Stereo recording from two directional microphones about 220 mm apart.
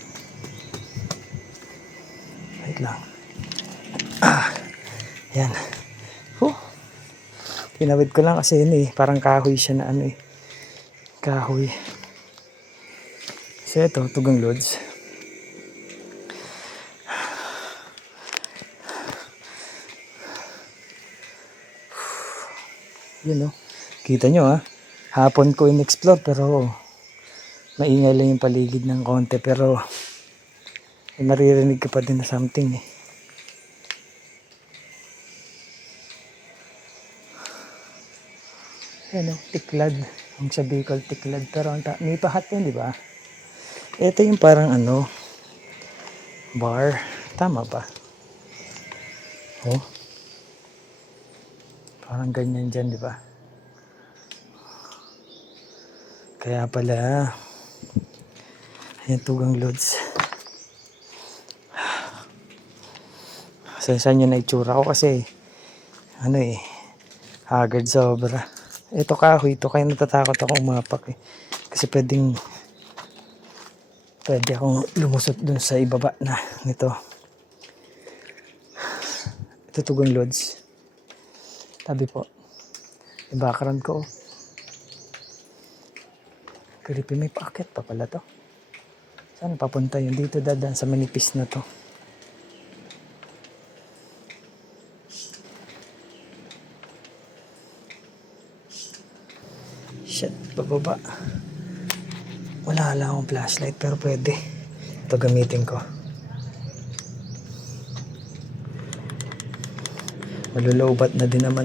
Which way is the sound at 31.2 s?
15° right (ahead or behind).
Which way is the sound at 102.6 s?
Centre (ahead or behind).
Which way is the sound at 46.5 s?
5° left (ahead or behind).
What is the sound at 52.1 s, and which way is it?
Speech, 5° left (ahead or behind).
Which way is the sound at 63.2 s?
Centre (ahead or behind).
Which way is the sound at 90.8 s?
5° left (ahead or behind).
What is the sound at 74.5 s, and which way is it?
Speech, 5° right (ahead or behind).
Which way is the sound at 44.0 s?
20° right (ahead or behind).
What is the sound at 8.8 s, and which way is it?
Speech, 5° right (ahead or behind).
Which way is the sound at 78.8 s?
10° right (ahead or behind).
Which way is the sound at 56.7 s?
5° left (ahead or behind).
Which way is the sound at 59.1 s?
10° left (ahead or behind).